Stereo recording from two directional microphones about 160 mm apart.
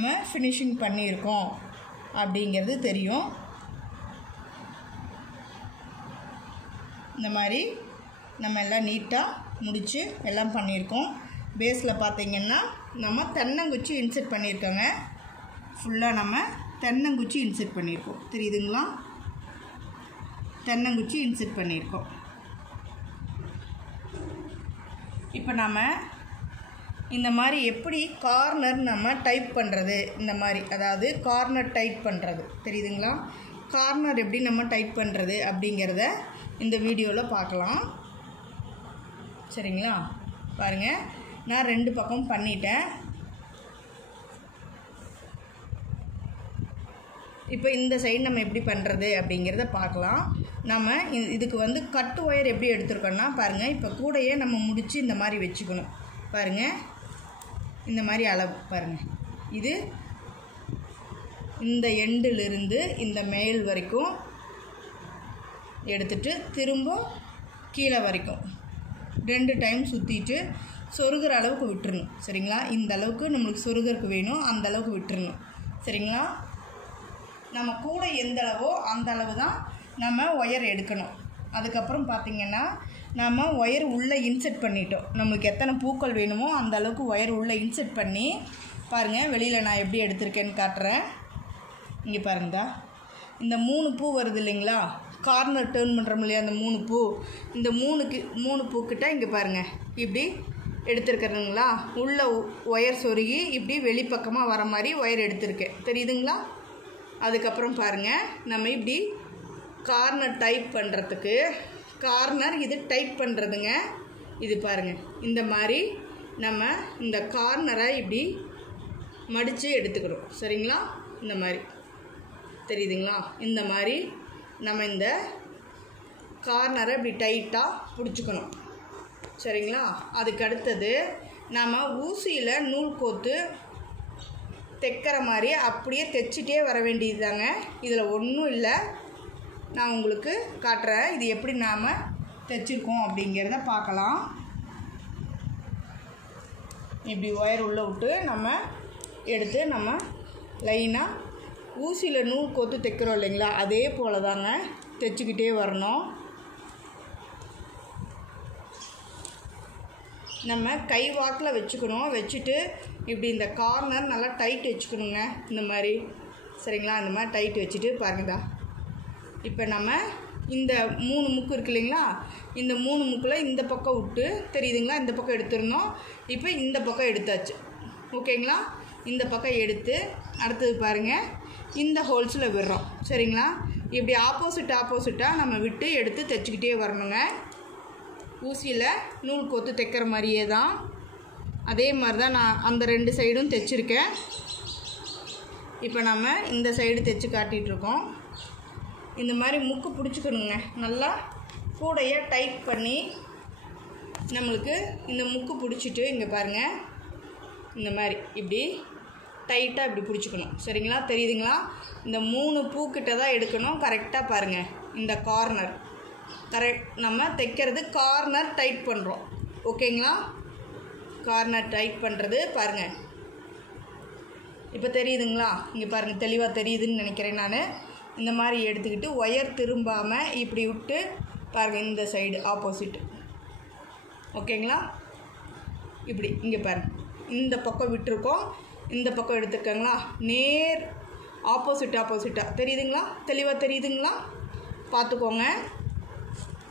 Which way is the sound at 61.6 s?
60° left (ahead or behind).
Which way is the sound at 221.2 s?
70° left (ahead or behind).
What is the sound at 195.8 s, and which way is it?
A woman's voice, 85° left.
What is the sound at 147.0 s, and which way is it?
A woman's voice, 45° left (ahead or behind).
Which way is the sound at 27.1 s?
45° left (ahead or behind).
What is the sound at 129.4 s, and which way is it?
A woman's voice, 70° left (ahead or behind).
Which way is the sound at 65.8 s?
60° left (ahead or behind).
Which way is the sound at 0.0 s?
50° left (ahead or behind).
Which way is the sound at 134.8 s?
70° left (ahead or behind).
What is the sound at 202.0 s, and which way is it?
A woman's voice, 50° left (ahead or behind).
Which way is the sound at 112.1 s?
70° left (ahead or behind).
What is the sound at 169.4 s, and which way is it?
A woman's voice, 60° left (ahead or behind).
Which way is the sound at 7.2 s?
50° left (ahead or behind).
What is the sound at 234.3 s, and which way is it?
Speech, 65° left (ahead or behind).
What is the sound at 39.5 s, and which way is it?
A woman's voice, 60° left (ahead or behind).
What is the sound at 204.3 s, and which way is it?
A woman's voice, 60° left (ahead or behind).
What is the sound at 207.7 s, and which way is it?
A woman's voice, 60° left (ahead or behind).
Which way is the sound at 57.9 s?
70° left (ahead or behind).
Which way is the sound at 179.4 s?
65° left (ahead or behind).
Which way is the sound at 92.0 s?
45° left (ahead or behind).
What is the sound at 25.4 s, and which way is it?
A woman's voice, 35° left (ahead or behind).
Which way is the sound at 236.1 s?
65° left (ahead or behind).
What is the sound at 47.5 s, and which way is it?
Speech, 65° left (ahead or behind).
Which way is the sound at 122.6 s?
70° left (ahead or behind).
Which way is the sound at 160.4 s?
55° left (ahead or behind).